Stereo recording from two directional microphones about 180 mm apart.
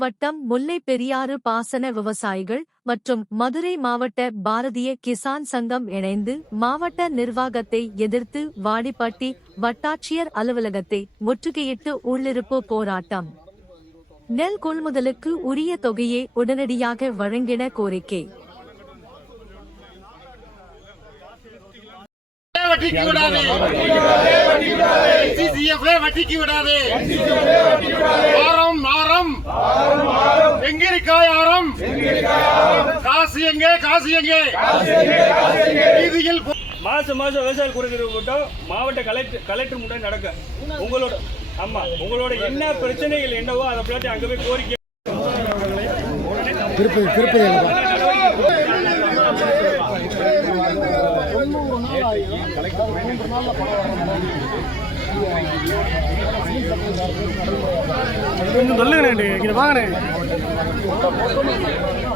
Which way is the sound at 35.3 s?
10° left (ahead or behind).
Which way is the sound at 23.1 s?
Centre (ahead or behind).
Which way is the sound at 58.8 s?
10° left (ahead or behind).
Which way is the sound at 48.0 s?
45° right (ahead or behind).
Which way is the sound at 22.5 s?
Centre (ahead or behind).